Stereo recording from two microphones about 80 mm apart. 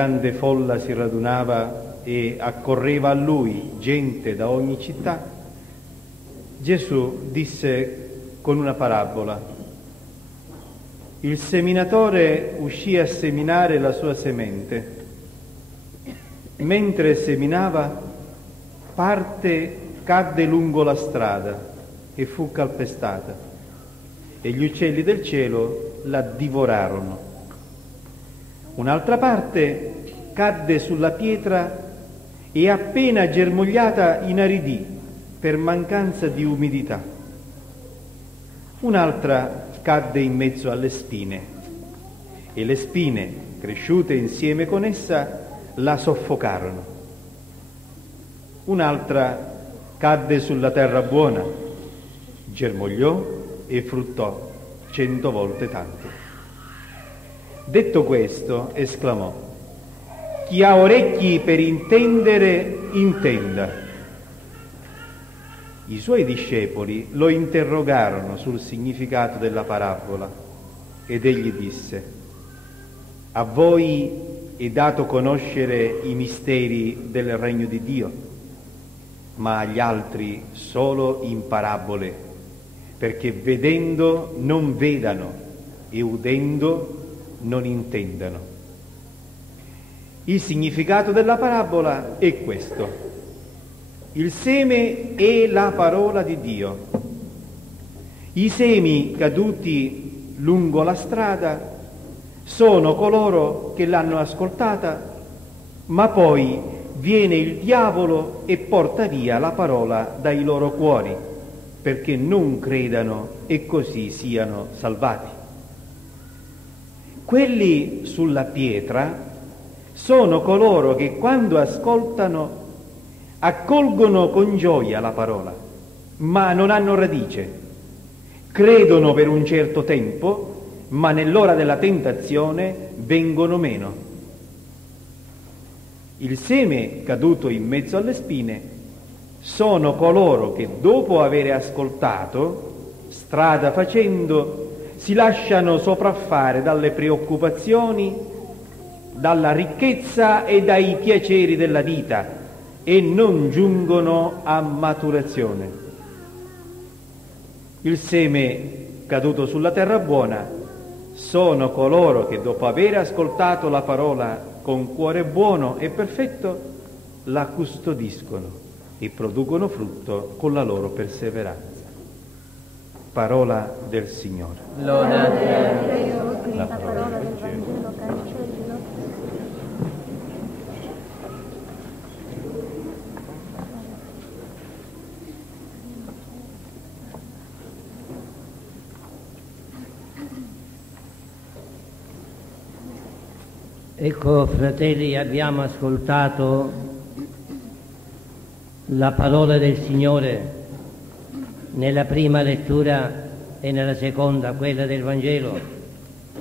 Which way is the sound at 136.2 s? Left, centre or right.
Right.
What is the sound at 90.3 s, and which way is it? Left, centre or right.
A man's voice, centre.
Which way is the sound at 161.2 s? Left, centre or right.
Right.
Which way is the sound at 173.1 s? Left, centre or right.
Right.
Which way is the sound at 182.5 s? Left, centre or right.
Right.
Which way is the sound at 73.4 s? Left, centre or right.
Right.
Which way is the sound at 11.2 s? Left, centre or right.
Right.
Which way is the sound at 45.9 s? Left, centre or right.
Right.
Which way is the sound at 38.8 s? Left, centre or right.
Right.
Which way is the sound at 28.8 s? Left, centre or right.
Right.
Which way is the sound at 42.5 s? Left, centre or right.
Centre.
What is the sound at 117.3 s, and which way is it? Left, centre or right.
A man's voice, right.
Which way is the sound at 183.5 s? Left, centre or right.
Right.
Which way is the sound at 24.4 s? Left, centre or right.
Right.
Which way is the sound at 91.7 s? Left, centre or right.
Right.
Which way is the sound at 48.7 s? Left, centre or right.
Right.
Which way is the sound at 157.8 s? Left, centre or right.
Right.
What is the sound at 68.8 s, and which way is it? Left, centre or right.
A man's voice, right.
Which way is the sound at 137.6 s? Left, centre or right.
Right.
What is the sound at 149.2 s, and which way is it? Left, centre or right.
A man's voice, right.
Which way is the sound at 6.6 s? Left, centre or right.
Right.